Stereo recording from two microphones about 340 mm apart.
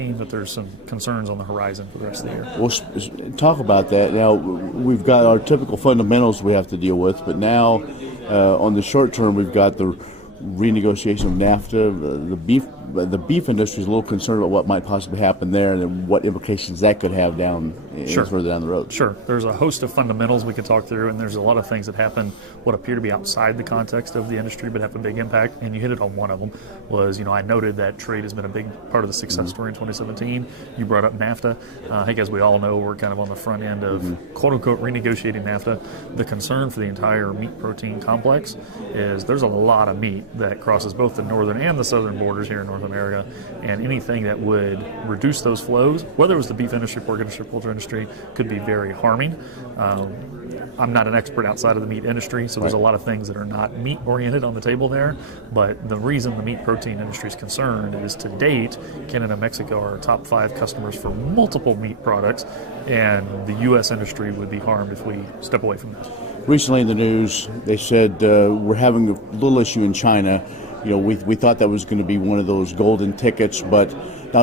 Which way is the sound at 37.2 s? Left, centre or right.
Right.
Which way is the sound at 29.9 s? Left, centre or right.
Right.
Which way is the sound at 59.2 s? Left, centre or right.
Right.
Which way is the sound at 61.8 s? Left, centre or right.
Right.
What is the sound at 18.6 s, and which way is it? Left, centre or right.
Speech, centre.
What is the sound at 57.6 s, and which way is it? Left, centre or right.
Speech, right.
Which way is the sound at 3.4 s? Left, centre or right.
Centre.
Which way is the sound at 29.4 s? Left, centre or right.
Right.